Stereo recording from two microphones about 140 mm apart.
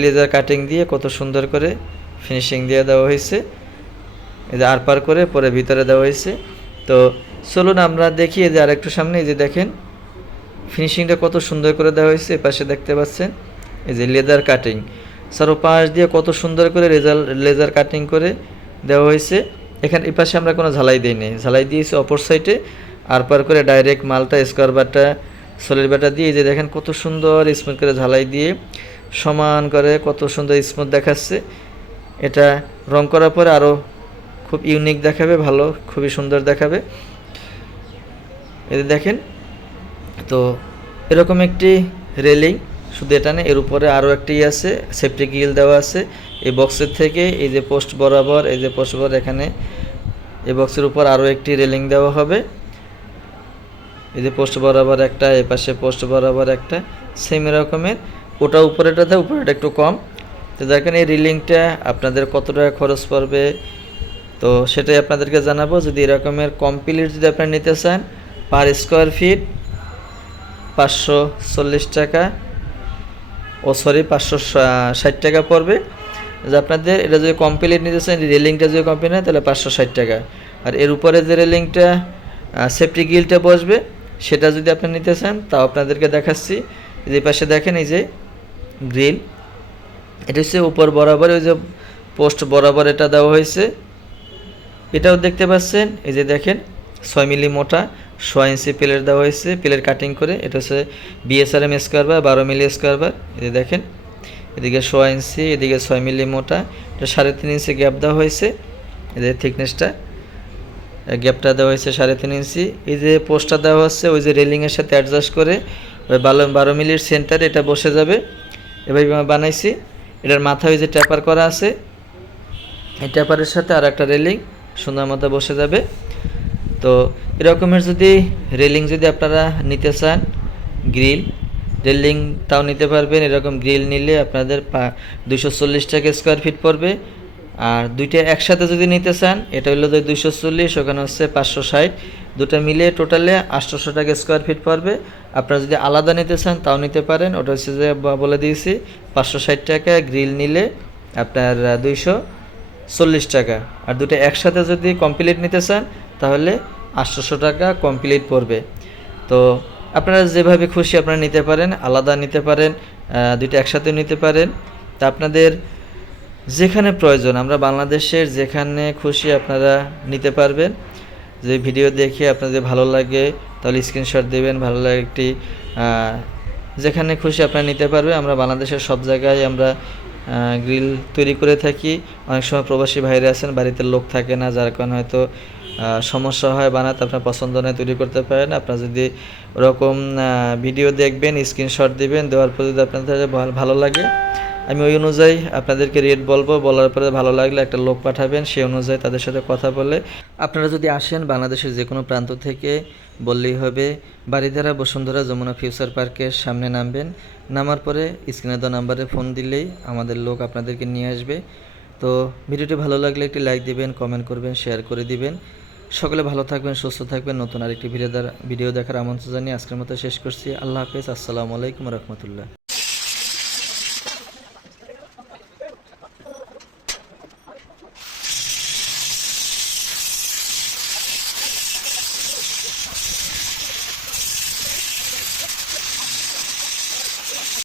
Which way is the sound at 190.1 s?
Centre (ahead or behind).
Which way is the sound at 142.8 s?
5° left (ahead or behind).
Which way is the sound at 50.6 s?
5° left (ahead or behind).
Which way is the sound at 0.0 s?
Centre (ahead or behind).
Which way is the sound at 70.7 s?
5° left (ahead or behind).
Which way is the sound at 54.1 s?
5° left (ahead or behind).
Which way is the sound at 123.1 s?
Centre (ahead or behind).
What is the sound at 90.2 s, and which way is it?
Speech, 5° left (ahead or behind).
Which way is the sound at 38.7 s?
Centre (ahead or behind).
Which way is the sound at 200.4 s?
15° right (ahead or behind).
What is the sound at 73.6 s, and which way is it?
Speech, 5° left (ahead or behind).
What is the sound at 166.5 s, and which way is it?
A man's voice, centre (ahead or behind).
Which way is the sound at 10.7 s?
Centre (ahead or behind).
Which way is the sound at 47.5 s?
5° left (ahead or behind).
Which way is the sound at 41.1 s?
Centre (ahead or behind).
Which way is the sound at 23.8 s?
Centre (ahead or behind).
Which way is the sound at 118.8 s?
Centre (ahead or behind).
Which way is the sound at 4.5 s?
Centre (ahead or behind).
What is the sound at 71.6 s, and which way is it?
Speech, centre (ahead or behind).